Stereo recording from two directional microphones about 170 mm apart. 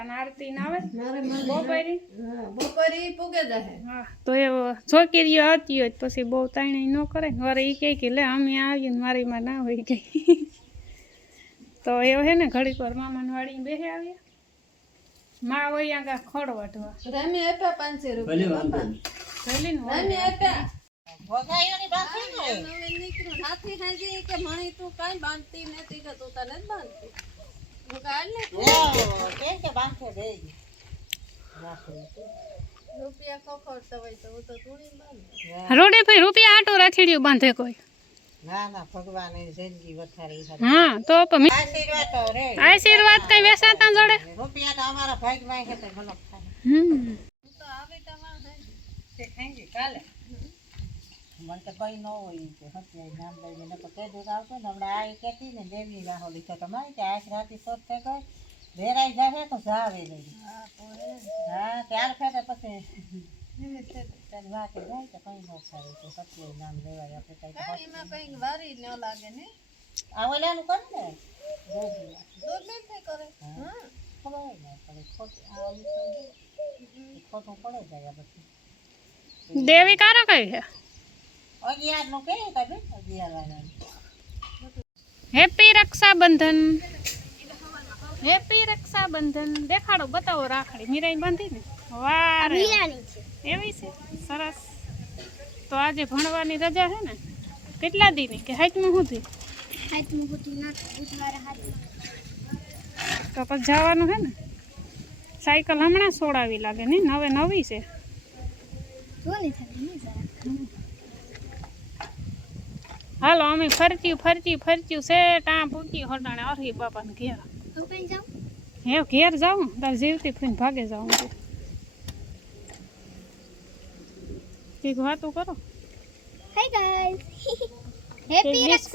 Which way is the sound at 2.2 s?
65° right (ahead or behind).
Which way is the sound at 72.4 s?
10° right (ahead or behind).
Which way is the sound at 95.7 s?
Centre (ahead or behind).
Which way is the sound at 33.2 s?
15° left (ahead or behind).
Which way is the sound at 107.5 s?
15° right (ahead or behind).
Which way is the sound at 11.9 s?
10° left (ahead or behind).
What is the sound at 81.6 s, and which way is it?
A woman's voice, 20° right (ahead or behind).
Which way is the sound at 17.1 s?
35° right (ahead or behind).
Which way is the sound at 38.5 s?
15° right (ahead or behind).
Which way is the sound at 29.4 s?
40° right (ahead or behind).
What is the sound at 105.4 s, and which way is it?
Speech, 15° right (ahead or behind).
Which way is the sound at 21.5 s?
10° right (ahead or behind).